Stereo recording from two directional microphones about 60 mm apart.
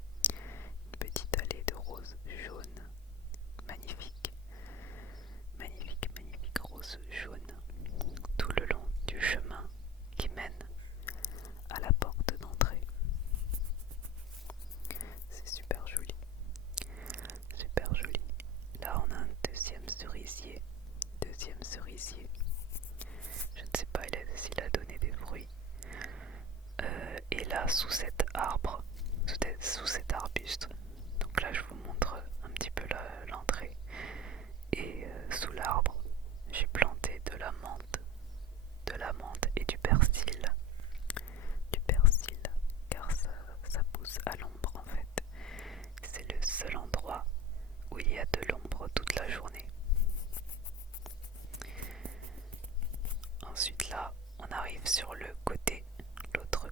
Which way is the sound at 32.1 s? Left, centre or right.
Centre.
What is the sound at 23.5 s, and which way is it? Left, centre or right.
Whispering, centre.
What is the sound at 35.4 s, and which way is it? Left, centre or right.
Whispering, right.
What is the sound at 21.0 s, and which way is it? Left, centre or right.
Whispering, left.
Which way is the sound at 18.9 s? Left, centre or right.
Right.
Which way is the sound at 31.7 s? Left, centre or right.
Centre.